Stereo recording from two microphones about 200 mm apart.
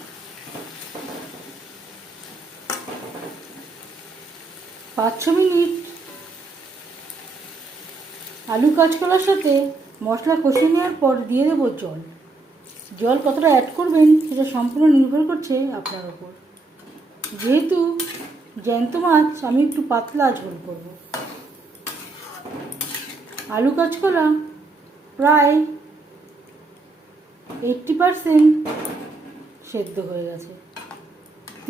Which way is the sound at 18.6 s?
10° right (ahead or behind).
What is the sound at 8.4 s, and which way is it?
Speech, 10° right (ahead or behind).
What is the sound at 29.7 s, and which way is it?
A woman's voice, 15° right (ahead or behind).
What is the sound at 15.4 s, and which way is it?
Speech, 15° right (ahead or behind).